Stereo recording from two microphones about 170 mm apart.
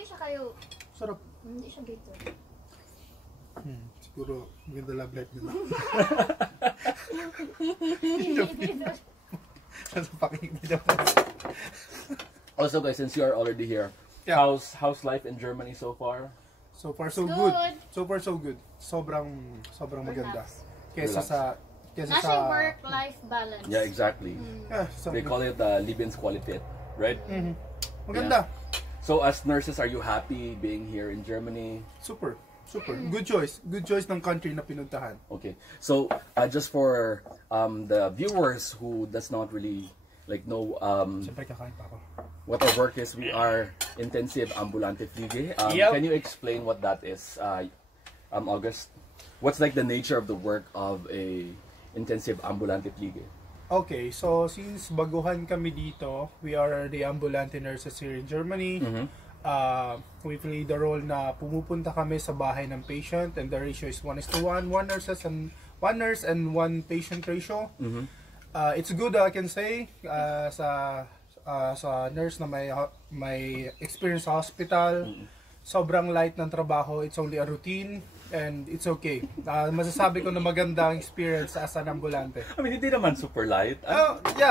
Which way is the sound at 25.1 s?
15° left (ahead or behind).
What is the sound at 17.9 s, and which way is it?
Speech, centre (ahead or behind).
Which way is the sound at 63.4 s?
Centre (ahead or behind).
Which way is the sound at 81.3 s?
20° left (ahead or behind).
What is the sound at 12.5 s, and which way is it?
Speech, 15° left (ahead or behind).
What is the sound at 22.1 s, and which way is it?
A woman's voice, 20° right (ahead or behind).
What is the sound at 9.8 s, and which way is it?
Speech, centre (ahead or behind).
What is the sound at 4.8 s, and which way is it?
Speech, 5° right (ahead or behind).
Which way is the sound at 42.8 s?
15° left (ahead or behind).